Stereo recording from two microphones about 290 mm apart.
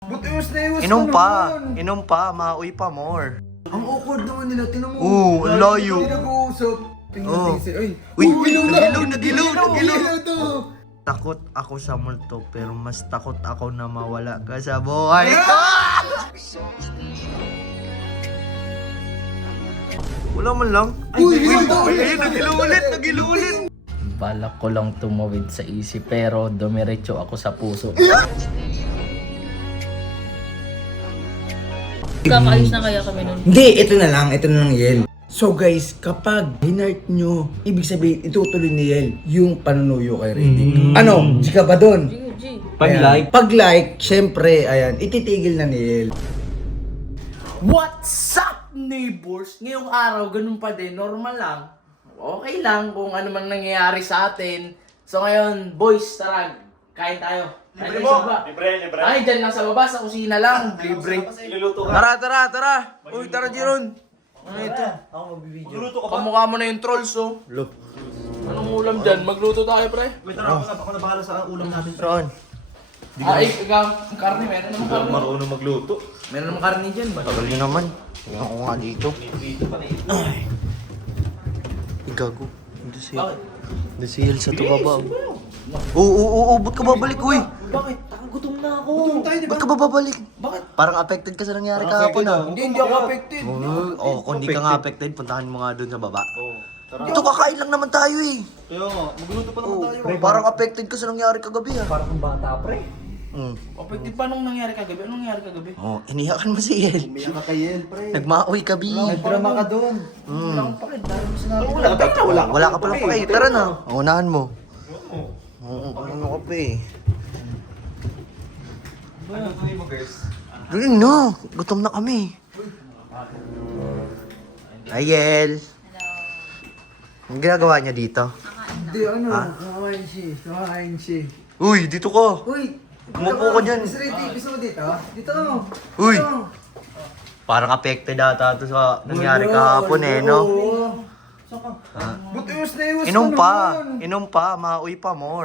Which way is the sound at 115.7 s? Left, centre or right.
Centre.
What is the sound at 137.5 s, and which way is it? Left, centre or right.
A man's voice, centre.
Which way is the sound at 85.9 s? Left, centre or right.
Centre.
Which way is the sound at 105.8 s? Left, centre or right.
Centre.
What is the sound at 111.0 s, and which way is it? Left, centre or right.
Speech, centre.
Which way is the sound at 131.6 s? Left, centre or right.
Centre.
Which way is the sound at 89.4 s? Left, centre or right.
Centre.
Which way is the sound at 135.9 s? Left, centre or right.
Centre.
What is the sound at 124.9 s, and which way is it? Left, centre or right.
Speech, centre.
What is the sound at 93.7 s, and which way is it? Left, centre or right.
A man's voice, centre.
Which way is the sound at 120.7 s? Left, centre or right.
Centre.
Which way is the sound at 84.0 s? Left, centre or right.
Right.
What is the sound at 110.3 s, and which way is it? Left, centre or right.
Speech, centre.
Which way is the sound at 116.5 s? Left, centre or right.
Centre.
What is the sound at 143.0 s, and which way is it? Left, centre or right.
A man's voice, centre.